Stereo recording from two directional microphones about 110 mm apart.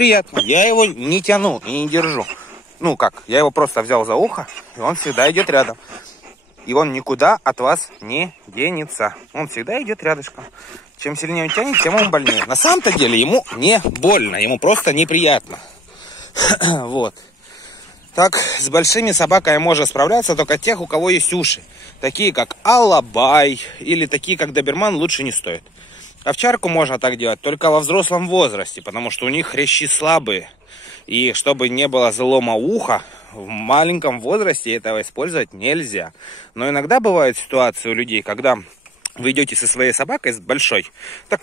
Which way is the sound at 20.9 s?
35° left (ahead or behind).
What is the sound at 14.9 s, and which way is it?
Speech, 90° left.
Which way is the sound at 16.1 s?
40° left (ahead or behind).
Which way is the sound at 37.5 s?
30° left (ahead or behind).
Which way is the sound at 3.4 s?
25° left (ahead or behind).